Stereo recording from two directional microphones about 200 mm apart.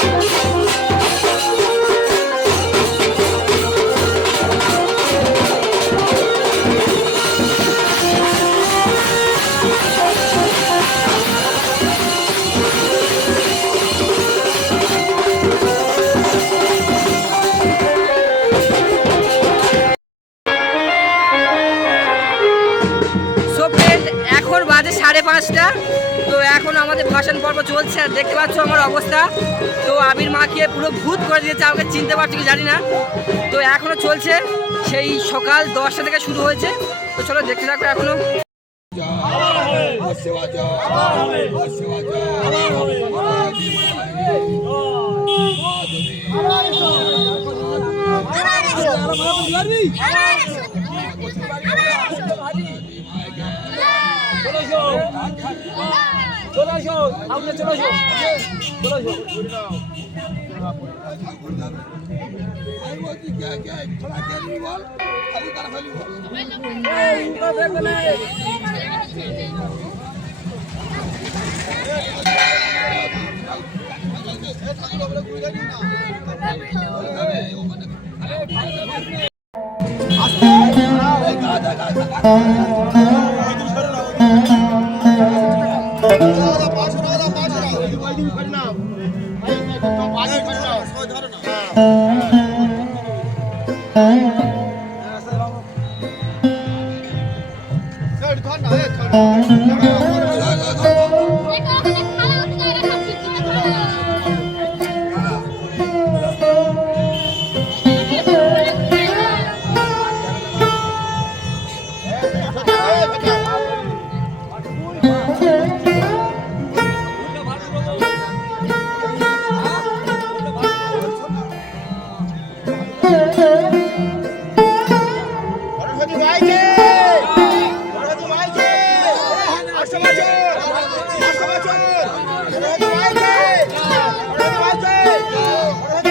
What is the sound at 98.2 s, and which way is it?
Music, 55° right (ahead or behind).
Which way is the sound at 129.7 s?
55° right (ahead or behind).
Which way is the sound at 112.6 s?
Centre (ahead or behind).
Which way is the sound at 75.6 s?
60° right (ahead or behind).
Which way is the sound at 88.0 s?
20° right (ahead or behind).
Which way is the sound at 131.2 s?
50° right (ahead or behind).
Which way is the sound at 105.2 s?
10° left (ahead or behind).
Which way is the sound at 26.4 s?
Centre (ahead or behind).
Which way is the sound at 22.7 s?
10° left (ahead or behind).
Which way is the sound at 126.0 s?
50° right (ahead or behind).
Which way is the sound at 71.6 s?
55° right (ahead or behind).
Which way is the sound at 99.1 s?
Centre (ahead or behind).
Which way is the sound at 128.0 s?
45° right (ahead or behind).